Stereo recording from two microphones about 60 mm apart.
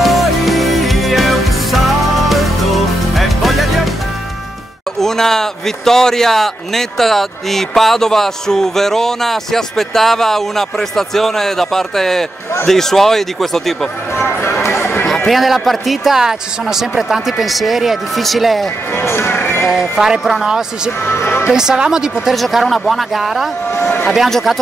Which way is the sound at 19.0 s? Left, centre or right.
Left.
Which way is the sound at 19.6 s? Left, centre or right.
Centre.